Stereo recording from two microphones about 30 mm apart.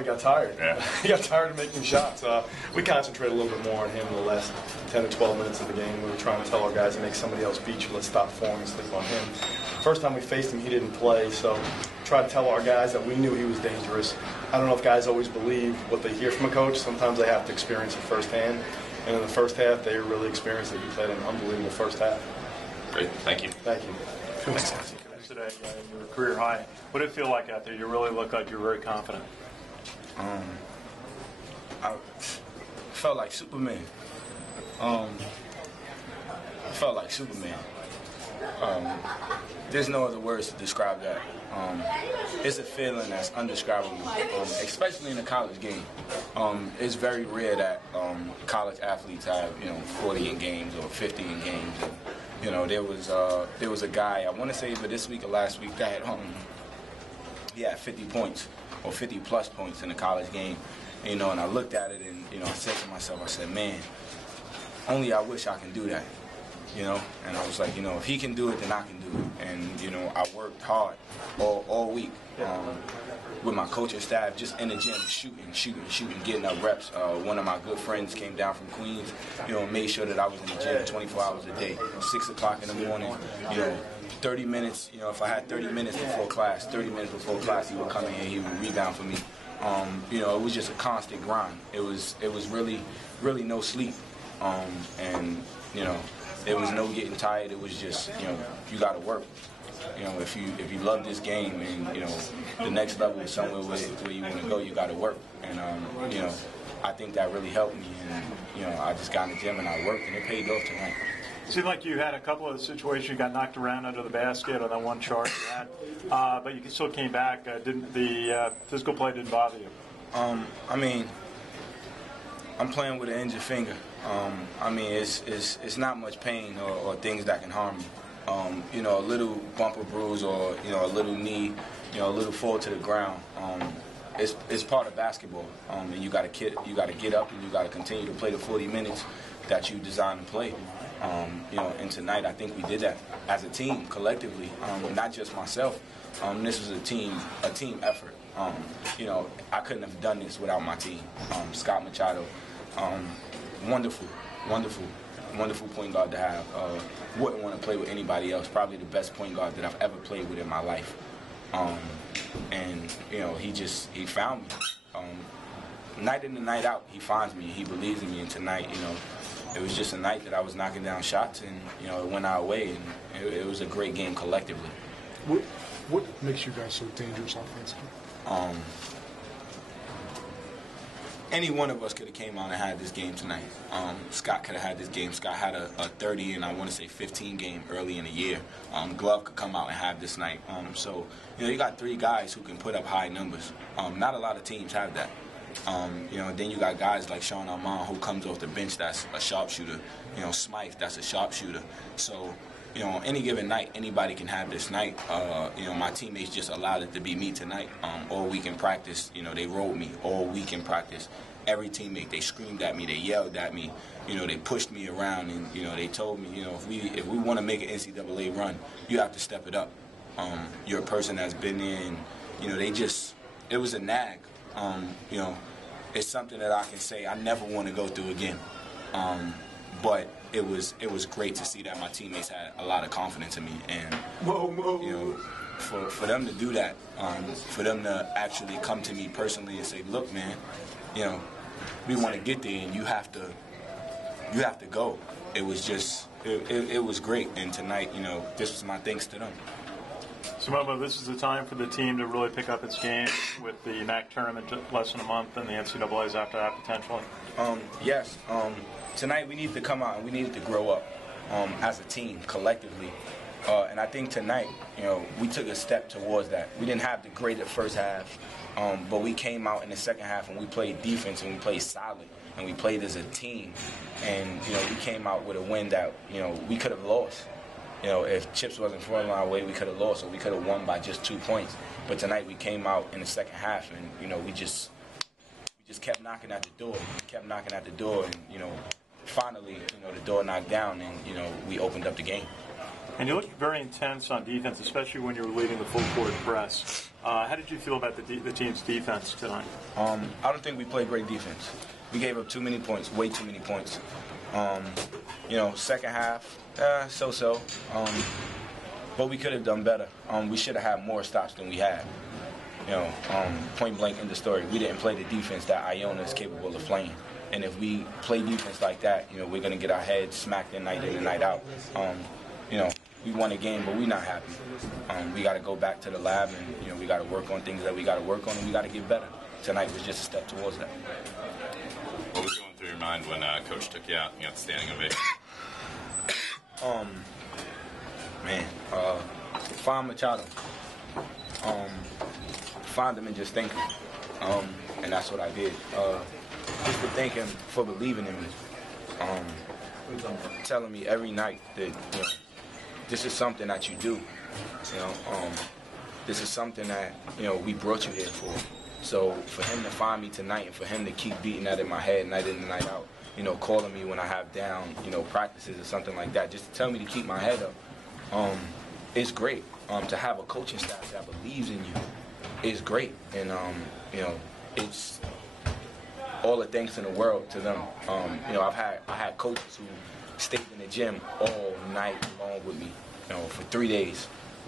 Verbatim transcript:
He got tired. Yeah. He got tired of making shots. Uh, we concentrate a little bit more on him in the last ten to twelve minutes of the game. We were trying to tell our guys to make somebody else beat you. Let's stop falling asleep on him. First time we faced him, he didn't play, so try to tell our guys that we knew he was dangerous. I don't know if guys always believe what they hear from a coach. Sometimes they have to experience it firsthand. And in the first half, they really experienced it. We played an unbelievable first half. Great. Thank you. Thank you. Thanks. Today, uh, your career high. What did it feel like out there? You really look like you're very confident. Um, I felt like Superman. Um, I felt like Superman. Um, there's no other words to describe that. Um, it's a feeling that's indescribable, um, especially in a college game. Um, it's very rare that um, college athletes have, you know, forty in games or fifty in games. And, you know, there was uh, there was a guy, I want to say, but this week or last week, that had um, he had fifty points or fifty plus points in a college game. You know, and I looked at it and, you know, I said to myself, I said, man, only I wish I can do that. You know, and I was like, you know, if he can do it, then I can do it. And, you know, I worked hard all, all week um, with my coaching staff, just in the gym, shooting, shooting, shooting, getting up reps. Uh, one of my good friends came down from Queens, you know, made sure that I was in the gym twenty-four hours a day, six o'clock in the morning, you know, thirty minutes, you know, if I had thirty minutes before class, thirty minutes before class, he would come in here, he would rebound for me. Um, you know, it was just a constant grind. It was, it was really, really no sleep. Um, and, you know, there was no getting tired. It was just, you know, you got to work. You know, if you if you love this game and, you know, the next level is somewhere where, where you want to go, you got to work. And, um, you know, I think that really helped me. And, you know, I just got in the gym and I worked, and it paid off tonight. It seemed like you had a couple of situations. You got knocked around under the basket on that one charge you had, uh, but you still came back. Uh, didn't the uh, physical play didn't bother you? Um, I mean, I'm playing with an injured finger. Um, I mean, it's, it's, it's not much pain or, or things that can harm me. Um, you know, a little bumper bruise or, you know, a little knee, you know, a little fall to the ground. Um, it's, it's part of basketball. Um, and you got to you got to get up and you got to continue to play the forty minutes that you designed to play. Um, you know, and tonight I think we did that as a team, collectively, um, not just myself. Um, this was a team, a team effort. Um, you know, I couldn't have done this without my team. Um, Scott Machado. Um, Wonderful, wonderful, wonderful point guard to have. Uh, wouldn't want to play with anybody else. Probably the best point guard that I've ever played with in my life. Um, and, you know, he just, he found me. Um, night in and night out, he finds me. He believes in me. And tonight, you know, it was just a night that I was knocking down shots and, you know, it went our way. And it, it was a great game collectively. What, what makes you guys so dangerous offensively? Um, Any one of us could have came out and had this game tonight. Um, Scott could have had this game. Scott had a, a thirty and I want to say fifteen game early in the year. Um, Glove could come out and have this night. Um, so, you know, you got three guys who can put up high numbers. Um, not a lot of teams have that. Um, you know, then you got guys like Sean Armand who comes off the bench that's a sharpshooter. You know, Smythe, that's a sharpshooter. So, You know, on any given night, anybody can have this night. Uh, you know, my teammates just allowed it to be me tonight. Um, all week in practice, you know, they rode me all week in practice. Every teammate, they screamed at me, they yelled at me, you know, they pushed me around, and you know, they told me, you know, if we if we want to make an N C double A run, you have to step it up. Um, you're a person that's been there, and you know, they just, it was a nag. Um, you know, it's something that I can say I never want to go through again. Um, but it was it was great to see that my teammates had a lot of confidence in me, and whoa, whoa. you know, for for them to do that, um, for them to actually come to me personally and say, look, man, you know, we want to get there, and you have to you have to go. It was just it, it, it was great, and tonight, you know, this was my thanks to them. So, Momo, this is the time for the team to really pick up its game with the M A C tournament less than a month and the N C double A's after that potentially. Um, yes. Um, tonight we needed to come out and we needed to grow up um, as a team collectively. Uh, and I think tonight, you know, we took a step towards that. We didn't have the greatest first half, um, but we came out in the second half and we played defense and we played solid and we played as a team. And, you know, we came out with a win that, you know, we could have lost. You know, if chips wasn't falling our way, we could have lost, or we could have won by just two points. But tonight we came out in the second half, and you know, we just we just kept knocking at the door, we kept knocking at the door, and you know, finally, you know, the door knocked down, and you know, we opened up the game. And you look very intense on defense, especially when you were leading the full court press. Uh, how did you feel about the de the team's defense tonight? Um, I don't think we played great defense. We gave up too many points, way too many points. Um, you know, second half. Uh, so-so, um, but we could have done better. Um, we should have had more stops than we had. You know, um, point blank in the story, we didn't play the defense that Iona is capable of playing. And if we play defense like that, you know, we're going to get our heads smacked in night in and night out. Um, you know, we won a game, but we're not happy. Um, we got to go back to the lab, and you know, we got to work on things that we got to work on, and we got to get better. Tonight was just a step towards that. What was going through your mind when uh, Coach took you out and got the standing ovation? Um, man, uh, find Machado. Um, find him and just thank him. Um, and that's what I did. Uh, just to thank him for believing in me. Um, telling me every night that, you know, this is something that you do. You know, um, this is something that, you know, we brought you here for. So for him to find me tonight and for him to keep beating that in my head night in and night out, you know, calling me when I have down, you know, practices or something like that, just to tell me to keep my head up. Um, it's great um, to have a coaching staff that believes in you. It's great, and um, you know, it's all the thanks in the world to them. Um, you know, I've had I had coaches who stayed in the gym all night long with me, you know, for three days.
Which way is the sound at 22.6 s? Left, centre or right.
Centre.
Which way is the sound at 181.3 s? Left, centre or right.
Centre.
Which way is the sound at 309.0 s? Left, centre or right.
Centre.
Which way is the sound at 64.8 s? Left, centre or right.
Centre.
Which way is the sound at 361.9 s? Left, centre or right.
Centre.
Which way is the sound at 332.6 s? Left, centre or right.
Centre.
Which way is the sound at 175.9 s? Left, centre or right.
Centre.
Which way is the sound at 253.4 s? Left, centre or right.
Centre.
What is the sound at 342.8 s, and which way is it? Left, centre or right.
Speech, centre.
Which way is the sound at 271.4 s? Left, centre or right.
Centre.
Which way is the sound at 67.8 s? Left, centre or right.
Centre.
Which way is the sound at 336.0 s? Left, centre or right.
Centre.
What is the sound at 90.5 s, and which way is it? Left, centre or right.
A man's voice, centre.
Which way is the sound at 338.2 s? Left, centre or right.
Centre.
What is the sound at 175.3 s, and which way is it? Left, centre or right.
Speech, centre.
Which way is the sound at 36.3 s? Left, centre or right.
Centre.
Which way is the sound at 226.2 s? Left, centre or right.
Centre.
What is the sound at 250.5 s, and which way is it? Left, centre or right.
A man's voice, centre.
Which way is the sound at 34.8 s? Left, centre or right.
Centre.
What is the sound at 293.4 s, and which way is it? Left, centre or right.
Speech, left.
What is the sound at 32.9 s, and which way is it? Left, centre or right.
Speech, centre.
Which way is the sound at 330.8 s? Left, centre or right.
Centre.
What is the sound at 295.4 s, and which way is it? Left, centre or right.
A man's voice, centre.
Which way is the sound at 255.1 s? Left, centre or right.
Centre.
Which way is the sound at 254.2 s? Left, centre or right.
Left.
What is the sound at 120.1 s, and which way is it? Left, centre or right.
A man's voice, centre.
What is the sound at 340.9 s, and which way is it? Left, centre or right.
Vehicle, centre.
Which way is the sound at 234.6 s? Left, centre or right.
Centre.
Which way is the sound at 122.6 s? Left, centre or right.
Centre.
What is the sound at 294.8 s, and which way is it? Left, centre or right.
Speech, left.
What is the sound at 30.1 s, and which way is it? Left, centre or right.
Speech, centre.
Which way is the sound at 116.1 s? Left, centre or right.
Centre.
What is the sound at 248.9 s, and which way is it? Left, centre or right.
A man's voice, centre.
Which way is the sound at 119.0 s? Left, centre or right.
Left.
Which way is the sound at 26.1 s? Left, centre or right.
Centre.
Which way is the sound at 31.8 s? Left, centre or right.
Centre.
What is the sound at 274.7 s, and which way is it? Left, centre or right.
A man's voice, centre.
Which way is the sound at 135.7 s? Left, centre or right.
Centre.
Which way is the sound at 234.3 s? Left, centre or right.
Centre.